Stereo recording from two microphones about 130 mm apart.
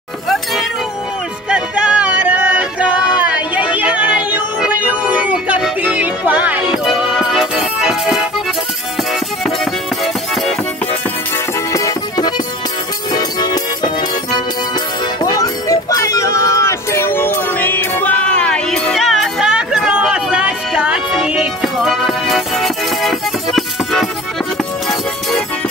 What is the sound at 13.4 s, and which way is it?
Music, 35° left (ahead or behind).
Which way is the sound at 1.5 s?
10° right (ahead or behind).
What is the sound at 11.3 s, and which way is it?
Music, 25° left (ahead or behind).